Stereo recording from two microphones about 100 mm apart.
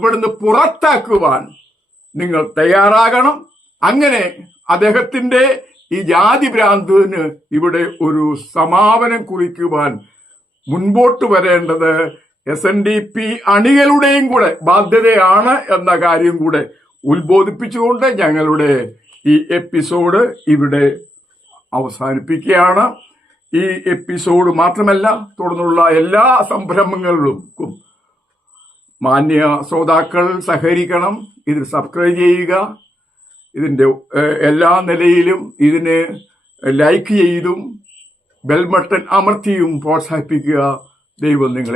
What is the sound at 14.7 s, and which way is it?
A man's voice, 15° right (ahead or behind).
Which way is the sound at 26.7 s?
Centre (ahead or behind).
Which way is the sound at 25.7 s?
15° right (ahead or behind).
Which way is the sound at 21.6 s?
Centre (ahead or behind).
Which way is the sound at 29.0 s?
5° right (ahead or behind).